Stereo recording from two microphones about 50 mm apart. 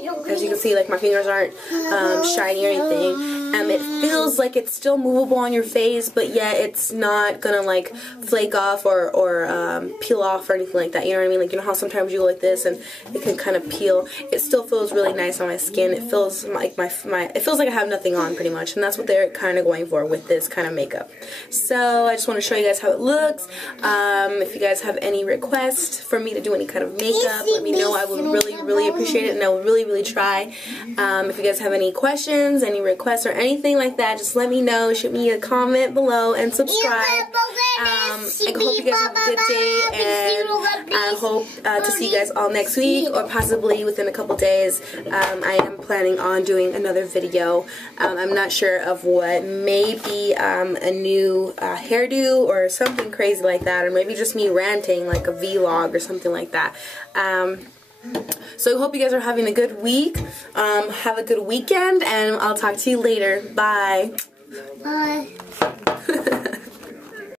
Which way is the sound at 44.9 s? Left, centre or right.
Centre.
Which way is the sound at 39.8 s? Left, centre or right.
Left.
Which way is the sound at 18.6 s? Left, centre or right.
Centre.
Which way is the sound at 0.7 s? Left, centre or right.
Centre.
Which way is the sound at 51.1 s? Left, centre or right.
Right.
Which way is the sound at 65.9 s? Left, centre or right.
Centre.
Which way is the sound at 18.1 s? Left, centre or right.
Centre.